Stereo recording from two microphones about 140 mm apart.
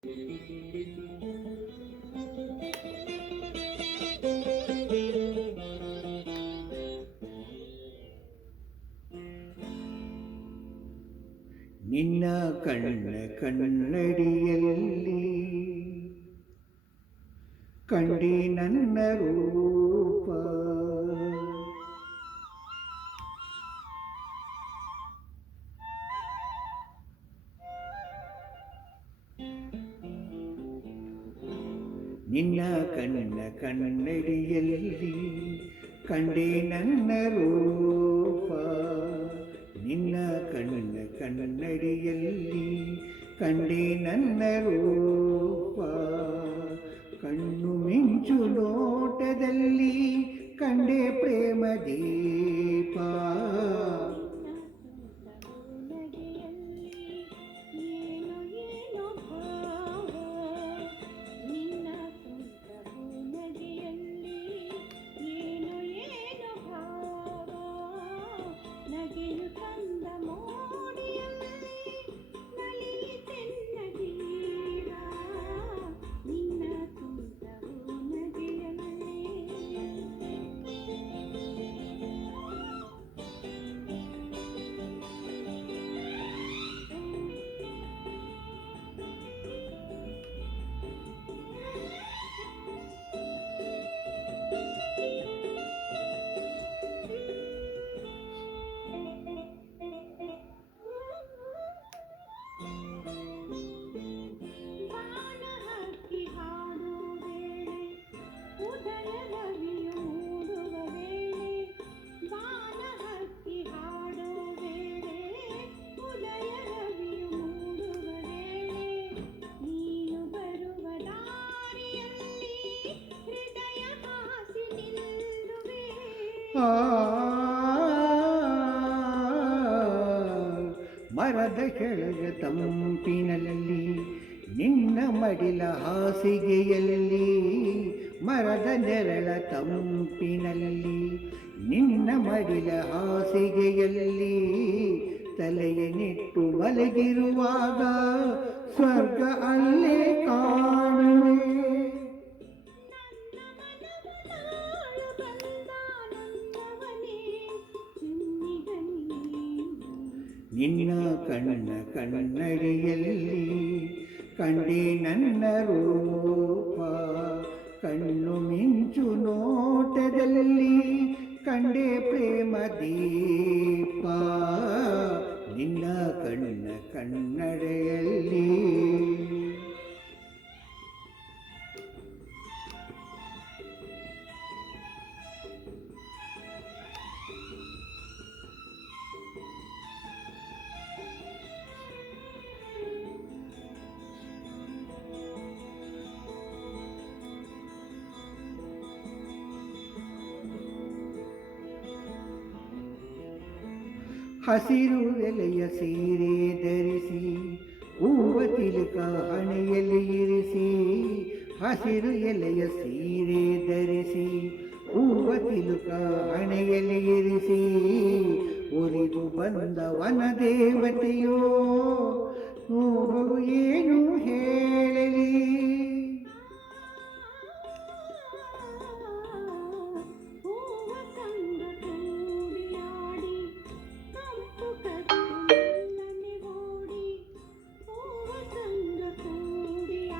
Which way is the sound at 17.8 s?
Centre (ahead or behind).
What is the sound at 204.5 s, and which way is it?
Music, centre (ahead or behind).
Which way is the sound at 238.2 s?
25° right (ahead or behind).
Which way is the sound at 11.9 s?
5° right (ahead or behind).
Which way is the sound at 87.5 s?
40° right (ahead or behind).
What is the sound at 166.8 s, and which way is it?
Music, 5° right (ahead or behind).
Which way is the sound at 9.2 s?
20° right (ahead or behind).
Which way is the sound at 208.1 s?
Centre (ahead or behind).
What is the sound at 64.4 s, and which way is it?
Music, 35° right (ahead or behind).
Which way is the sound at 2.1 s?
60° right (ahead or behind).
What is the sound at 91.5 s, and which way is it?
Music, 25° right (ahead or behind).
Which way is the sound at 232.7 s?
25° right (ahead or behind).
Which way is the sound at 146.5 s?
5° right (ahead or behind).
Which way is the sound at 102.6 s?
20° right (ahead or behind).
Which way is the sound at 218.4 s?
Centre (ahead or behind).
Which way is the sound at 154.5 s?
40° right (ahead or behind).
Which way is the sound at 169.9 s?
Centre (ahead or behind).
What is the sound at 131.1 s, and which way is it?
Speech, 5° right (ahead or behind).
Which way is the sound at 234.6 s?
15° right (ahead or behind).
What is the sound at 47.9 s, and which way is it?
Music, 5° right (ahead or behind).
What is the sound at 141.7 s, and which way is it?
Speech, 5° right (ahead or behind).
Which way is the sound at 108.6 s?
30° right (ahead or behind).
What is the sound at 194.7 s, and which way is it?
Music, 25° right (ahead or behind).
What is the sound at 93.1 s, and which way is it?
Music, 30° right (ahead or behind).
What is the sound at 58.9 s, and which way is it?
Music, 35° right (ahead or behind).